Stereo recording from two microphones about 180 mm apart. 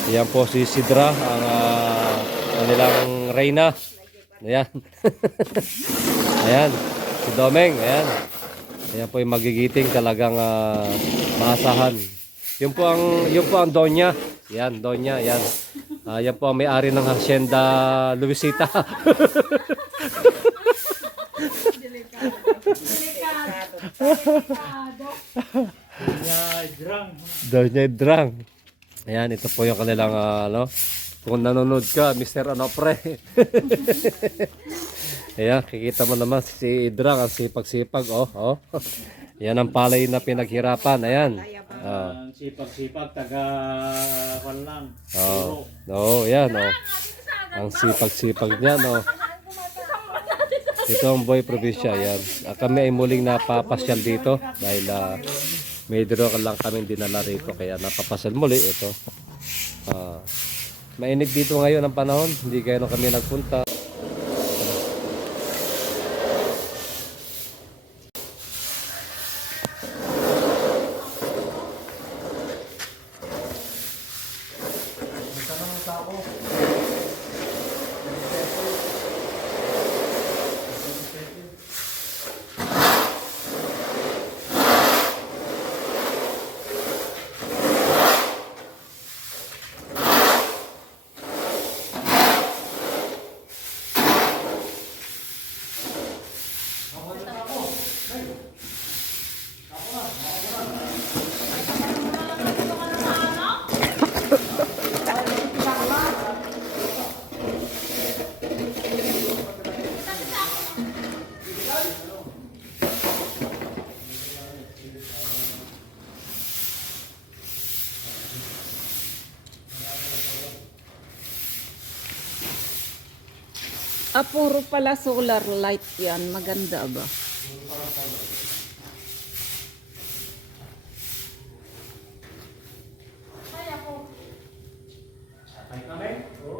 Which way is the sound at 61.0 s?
Centre (ahead or behind).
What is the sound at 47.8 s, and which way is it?
Speech, 25° right (ahead or behind).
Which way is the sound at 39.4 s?
5° right (ahead or behind).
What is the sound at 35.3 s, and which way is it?
Speech, 5° right (ahead or behind).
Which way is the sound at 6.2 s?
25° right (ahead or behind).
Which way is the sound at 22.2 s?
20° right (ahead or behind).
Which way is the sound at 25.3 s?
Centre (ahead or behind).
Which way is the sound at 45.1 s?
5° right (ahead or behind).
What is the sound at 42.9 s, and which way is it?
Speech, 25° right (ahead or behind).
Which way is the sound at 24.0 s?
10° right (ahead or behind).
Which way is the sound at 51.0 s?
5° right (ahead or behind).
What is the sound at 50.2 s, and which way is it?
Chuckle, 30° right (ahead or behind).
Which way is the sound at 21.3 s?
20° right (ahead or behind).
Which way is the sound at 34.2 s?
15° right (ahead or behind).